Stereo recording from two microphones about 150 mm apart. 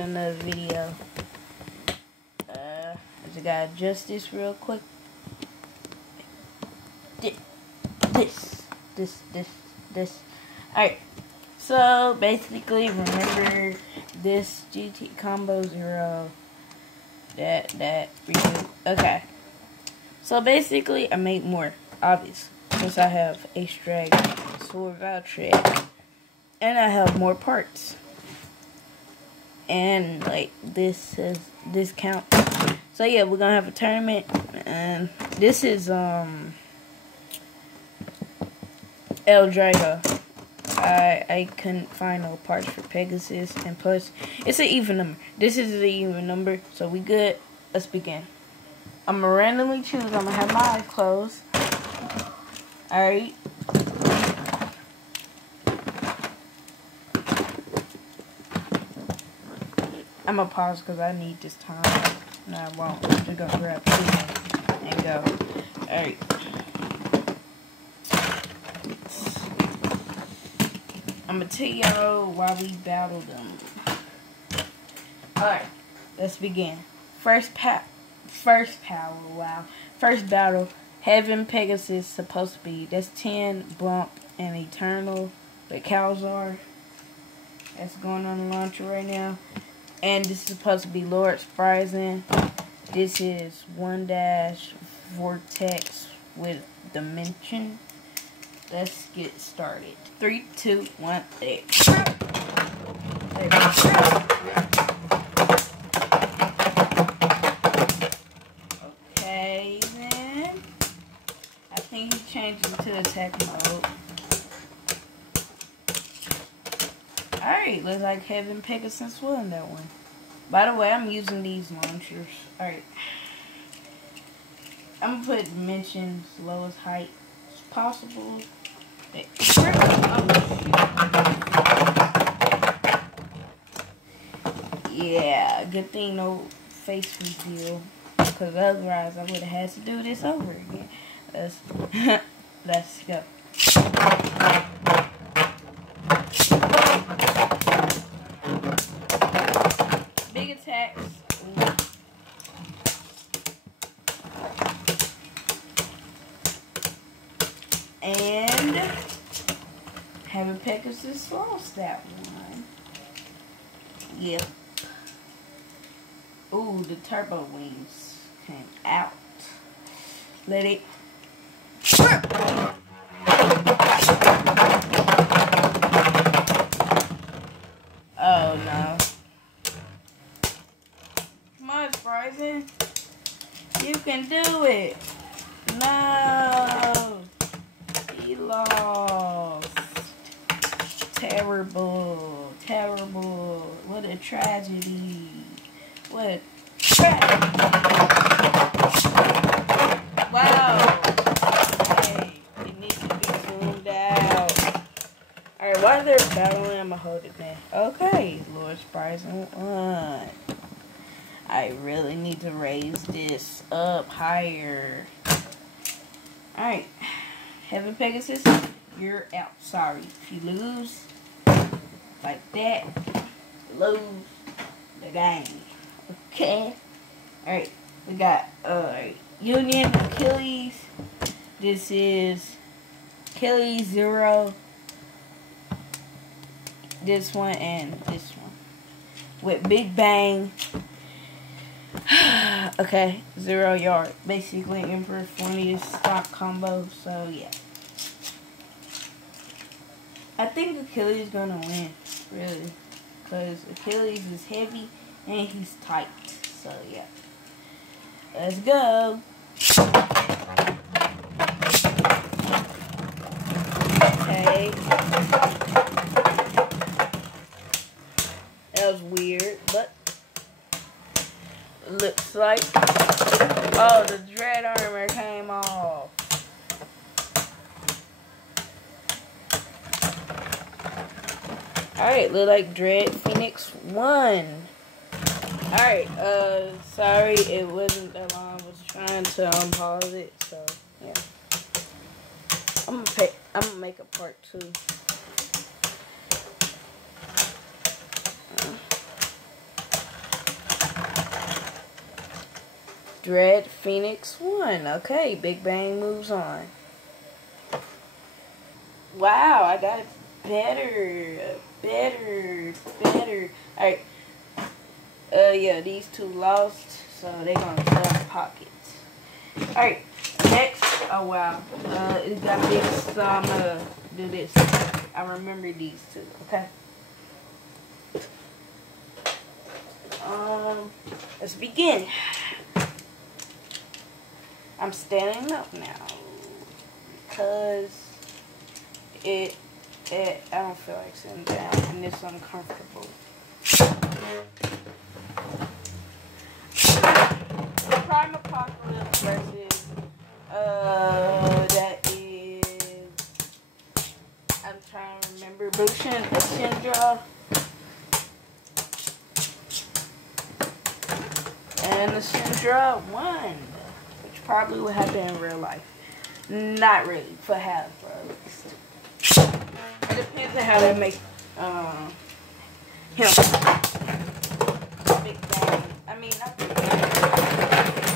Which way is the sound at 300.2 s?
10° left (ahead or behind).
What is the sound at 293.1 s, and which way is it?
Speech, 20° left (ahead or behind).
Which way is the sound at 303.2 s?
30° left (ahead or behind).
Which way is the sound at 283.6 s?
30° left (ahead or behind).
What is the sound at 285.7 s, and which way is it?
Speech, 40° left (ahead or behind).